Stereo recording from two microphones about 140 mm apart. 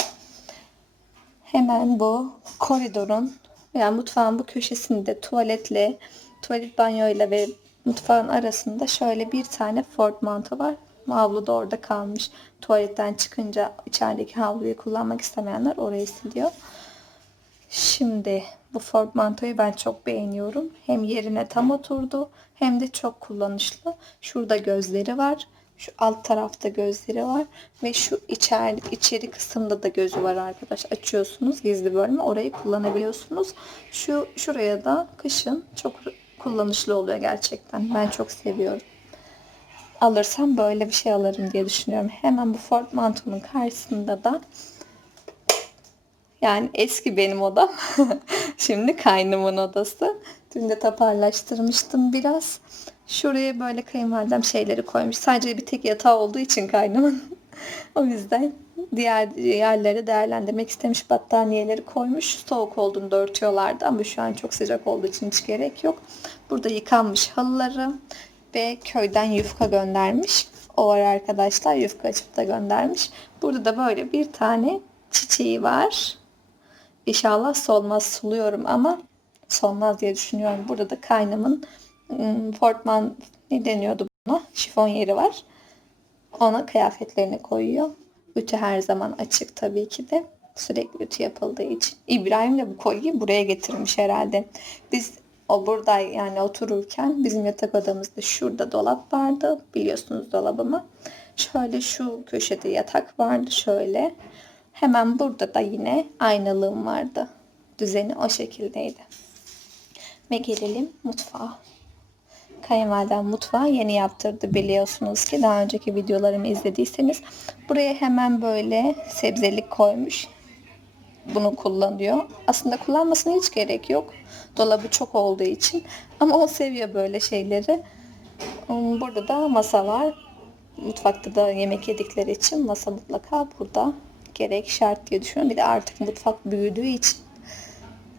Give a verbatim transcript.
Hemen bu koridorun yani mutfağın bu köşesinde tuvaletle, tuvalet banyoyla ve mutfağın arasında şöyle bir tane Ford mantı var. Havlu da orada kalmış. Tuvaletten çıkınca içerideki havluyu kullanmak istemeyenler orayı siliyor. Şimdi bu Ford mantoyu ben çok beğeniyorum. Hem yerine tam oturdu hem de çok kullanışlı. Şurada gözleri var. Şu alt tarafta gözleri var. Ve şu içeri, içeri kısımda da gözü var arkadaşlar. Açıyorsunuz gizli bölme. Orayı kullanabiliyorsunuz. Şu şuraya da kışın çok kullanışlı oluyor gerçekten. Ben çok seviyorum. Alırsam böyle bir şey alırım diye düşünüyorum. Hemen bu Ford mantonun karşısında da yani eski benim odam. Şimdi kaynımın odası. Dün de toparlaştırmıştım biraz. Şuraya böyle kayınvalidem şeyleri koymuş. Sadece bir tek yatağı olduğu için kaynımın. O yüzden diğer yerleri değerlendirmek istemiş. Battaniyeleri koymuş. Soğuk olduğunda örtüyorlardı ama şu an çok sıcak olduğu için hiç gerek yok. Burada yıkanmış halıları ve köyden yufka göndermiş. O var arkadaşlar. Yufka açıp da göndermiş. Burada da böyle bir tane çiçeği var. İnşallah solmaz, suluyorum ama solmaz diye düşünüyorum. Burada da kaynımın Fortman ne deniyordu buna? Şifon yeri var. Ona kıyafetlerini koyuyor. Ütü her zaman açık tabii ki de. Sürekli ütü yapıldığı için. İbrahim de bu kolyeyi buraya getirmiş herhalde. Biz o burada yani otururken bizim yatak odamızda şurada dolap vardı. Biliyorsunuz dolabımı. Şöyle şu köşede yatak vardı şöyle. Hemen burada da yine aynalığım vardı. Düzeni o şekildeydi. Ve gelelim mutfağa. Kayınvalidem mutfağı yeni yaptırdı biliyorsunuz ki. Daha önceki videolarımı izlediyseniz. Buraya hemen böyle sebzelik koymuş. Bunu kullanıyor. Aslında kullanmasına hiç gerek yok. Dolabı çok olduğu için. Ama o seviyor böyle şeyleri. Burada da masa var. Mutfakta da yemek yedikleri için masa mutlaka burada. Gerek şart diye düşünüyorum. Bir de artık mutfak büyüdüğü için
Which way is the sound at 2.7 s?
10° left (ahead or behind).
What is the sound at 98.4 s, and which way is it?
A woman's voice, centre (ahead or behind).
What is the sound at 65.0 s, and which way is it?
Speech, 15° left (ahead or behind).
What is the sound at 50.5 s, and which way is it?
Speech, 30° left (ahead or behind).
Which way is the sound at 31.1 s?
10° left (ahead or behind).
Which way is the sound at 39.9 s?
15° left (ahead or behind).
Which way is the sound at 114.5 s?
15° left (ahead or behind).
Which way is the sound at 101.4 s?
Centre (ahead or behind).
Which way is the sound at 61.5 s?
15° left (ahead or behind).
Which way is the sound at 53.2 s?
Centre (ahead or behind).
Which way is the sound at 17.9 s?
5° left (ahead or behind).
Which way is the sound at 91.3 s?
10° left (ahead or behind).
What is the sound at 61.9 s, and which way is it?
A woman's voice, centre (ahead or behind).